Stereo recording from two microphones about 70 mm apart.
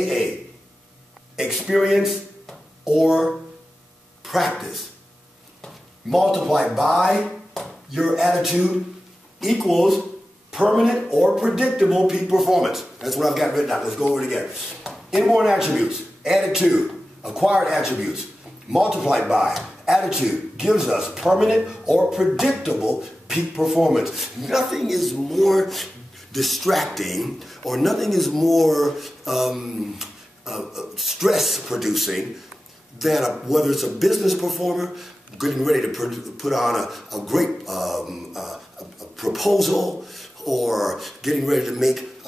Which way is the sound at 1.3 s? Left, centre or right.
Centre.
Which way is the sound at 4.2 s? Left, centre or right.
Centre.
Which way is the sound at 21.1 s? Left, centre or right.
Centre.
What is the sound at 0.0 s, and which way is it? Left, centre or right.
A man's voice, centre.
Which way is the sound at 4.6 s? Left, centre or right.
Centre.